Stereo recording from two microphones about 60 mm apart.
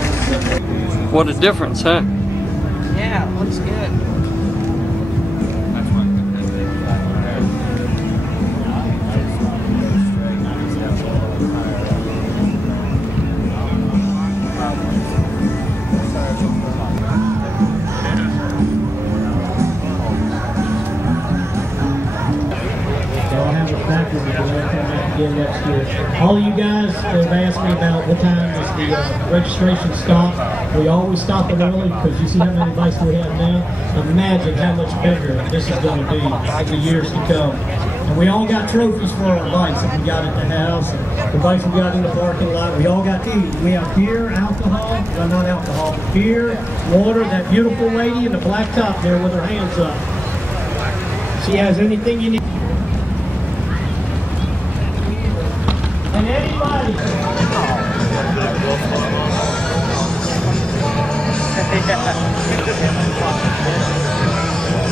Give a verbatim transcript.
What a difference, huh? Yeah, it looks good. Next year. All you guys have asked me about what time does the uh, registration stop. We always stop it early because you see how many bikes we have now. Imagine how much bigger this is going to be in the years to come. And we all got trophies for our bikes that we got at the house, and the bikes we got in the parking lot. We all got these. We have beer, alcohol, well not alcohol, but beer, water, that beautiful lady in the black top there with her hands up. She has anything you need. And anybody. Yeah.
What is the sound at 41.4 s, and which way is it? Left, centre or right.
A man's voice, left.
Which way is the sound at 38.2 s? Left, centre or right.
Left.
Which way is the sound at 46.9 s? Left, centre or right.
Centre.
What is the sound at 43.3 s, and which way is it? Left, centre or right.
Speech, left.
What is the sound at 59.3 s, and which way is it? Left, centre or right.
Music, centre.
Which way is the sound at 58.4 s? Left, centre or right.
Left.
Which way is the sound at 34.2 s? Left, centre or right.
Centre.